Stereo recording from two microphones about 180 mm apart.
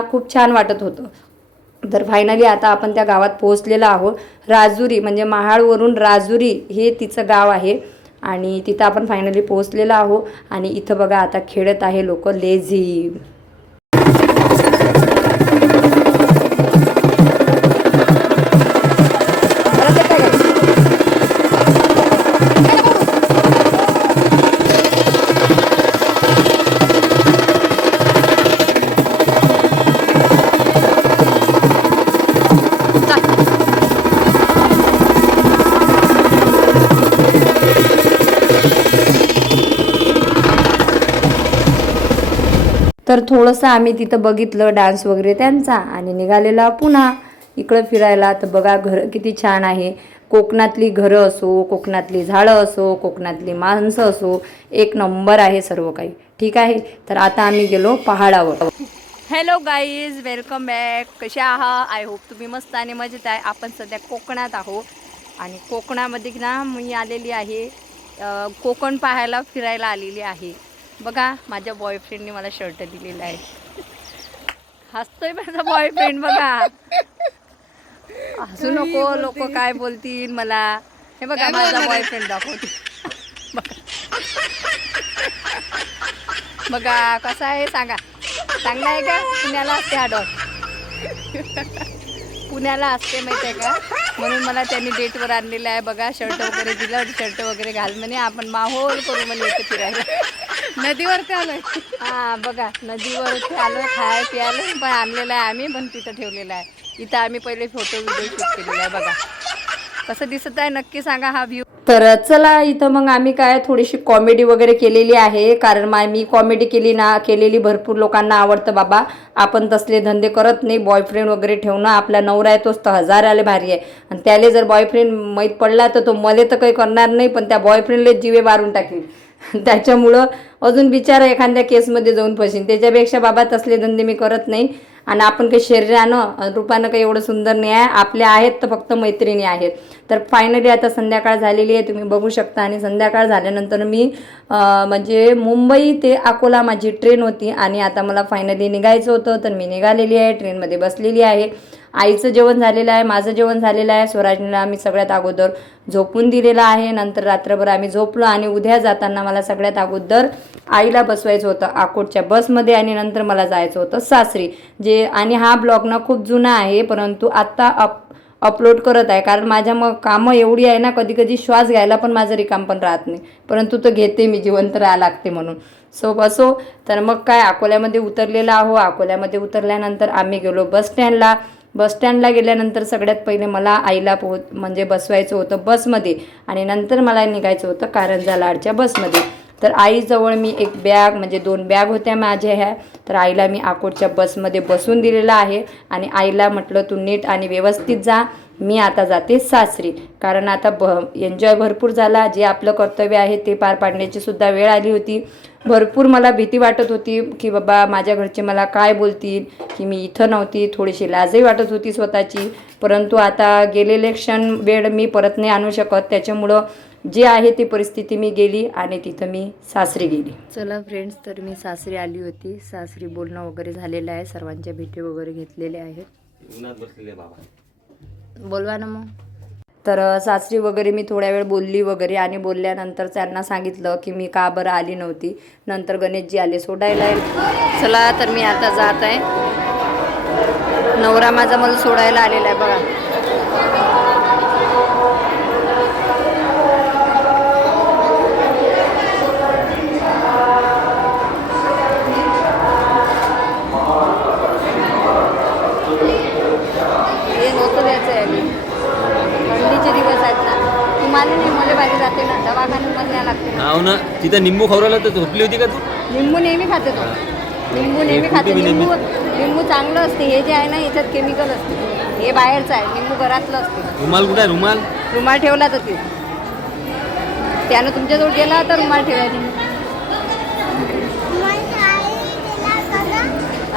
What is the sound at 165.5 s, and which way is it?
A woman's voice, 5° right (ahead or behind).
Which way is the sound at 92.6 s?
5° left (ahead or behind).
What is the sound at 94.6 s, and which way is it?
Speech, centre (ahead or behind).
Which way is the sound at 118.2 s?
5° right (ahead or behind).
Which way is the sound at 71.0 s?
5° right (ahead or behind).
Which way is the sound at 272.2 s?
Centre (ahead or behind).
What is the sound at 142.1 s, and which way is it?
Speech, centre (ahead or behind).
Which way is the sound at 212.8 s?
Centre (ahead or behind).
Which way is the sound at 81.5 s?
Centre (ahead or behind).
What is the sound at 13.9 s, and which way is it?
Music, 5° left (ahead or behind).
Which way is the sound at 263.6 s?
20° right (ahead or behind).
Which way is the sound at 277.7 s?
Centre (ahead or behind).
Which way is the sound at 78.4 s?
15° right (ahead or behind).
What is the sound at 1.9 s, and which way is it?
A woman's voice, centre (ahead or behind).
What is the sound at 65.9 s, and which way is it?
A woman's voice, centre (ahead or behind).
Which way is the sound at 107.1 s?
Centre (ahead or behind).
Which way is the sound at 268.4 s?
20° right (ahead or behind).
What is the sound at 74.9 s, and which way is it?
Speech, 5° right (ahead or behind).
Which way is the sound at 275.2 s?
5° left (ahead or behind).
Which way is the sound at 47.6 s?
15° right (ahead or behind).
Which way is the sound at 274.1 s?
25° right (ahead or behind).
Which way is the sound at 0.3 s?
Centre (ahead or behind).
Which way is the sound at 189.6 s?
Centre (ahead or behind).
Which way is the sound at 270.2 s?
Centre (ahead or behind).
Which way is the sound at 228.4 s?
20° right (ahead or behind).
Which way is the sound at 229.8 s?
5° left (ahead or behind).